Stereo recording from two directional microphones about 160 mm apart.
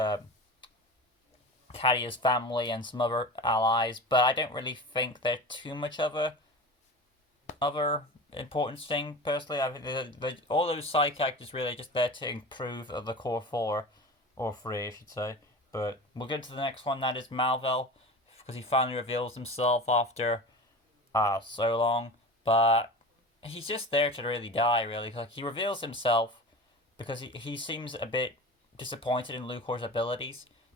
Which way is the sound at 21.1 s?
20° left (ahead or behind).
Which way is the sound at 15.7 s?
20° left (ahead or behind).